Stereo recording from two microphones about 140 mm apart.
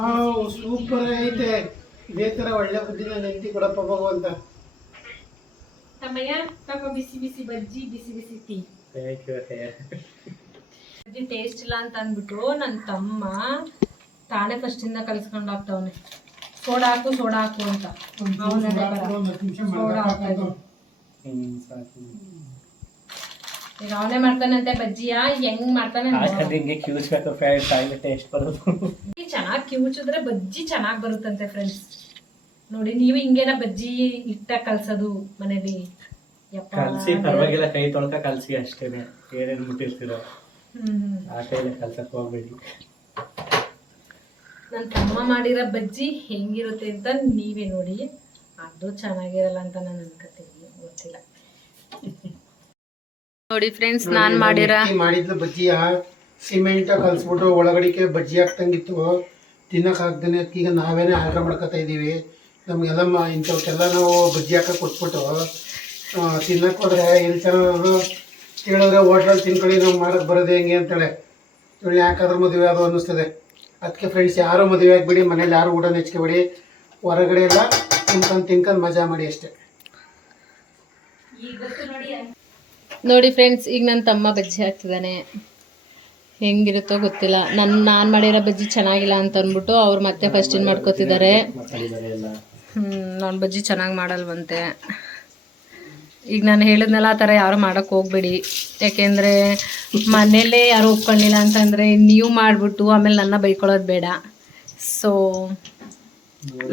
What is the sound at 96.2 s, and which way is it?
Speech, 15° right (ahead or behind).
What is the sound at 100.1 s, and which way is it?
Speech, centre (ahead or behind).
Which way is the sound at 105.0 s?
15° right (ahead or behind).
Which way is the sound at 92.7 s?
15° right (ahead or behind).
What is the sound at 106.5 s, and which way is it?
Speech, 10° right (ahead or behind).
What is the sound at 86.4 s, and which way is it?
Speech, 60° right (ahead or behind).